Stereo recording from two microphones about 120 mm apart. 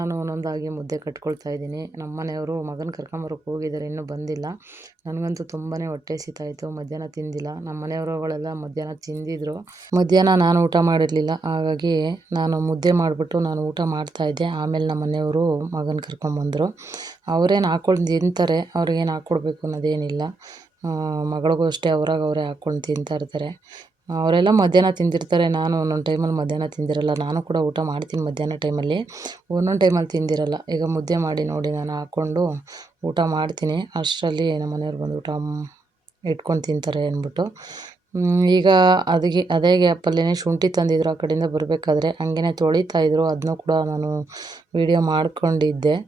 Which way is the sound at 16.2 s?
25° right (ahead or behind).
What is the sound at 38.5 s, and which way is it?
Speech, 35° right (ahead or behind).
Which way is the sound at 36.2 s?
40° right (ahead or behind).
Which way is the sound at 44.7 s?
40° right (ahead or behind).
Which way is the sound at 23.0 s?
40° right (ahead or behind).